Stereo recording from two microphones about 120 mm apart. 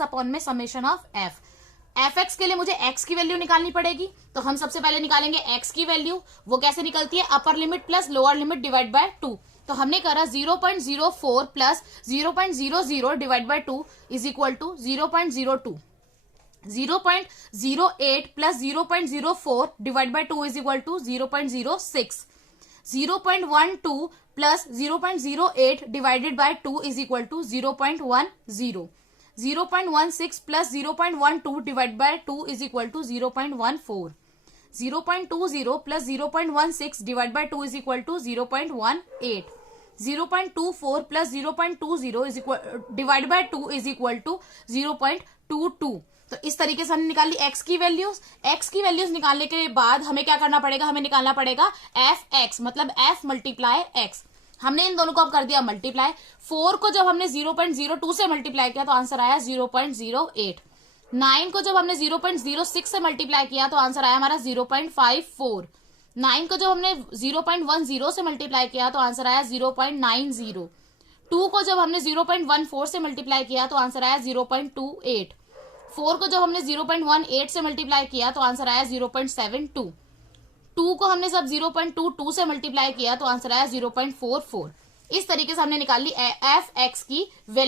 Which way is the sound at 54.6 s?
25° right (ahead or behind).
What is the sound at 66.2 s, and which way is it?
A woman's voice, 35° right (ahead or behind).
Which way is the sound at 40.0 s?
25° right (ahead or behind).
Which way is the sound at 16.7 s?
25° right (ahead or behind).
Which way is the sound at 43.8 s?
25° right (ahead or behind).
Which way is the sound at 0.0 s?
25° right (ahead or behind).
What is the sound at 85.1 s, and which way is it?
A woman's voice, 25° right (ahead or behind).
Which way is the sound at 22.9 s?
30° right (ahead or behind).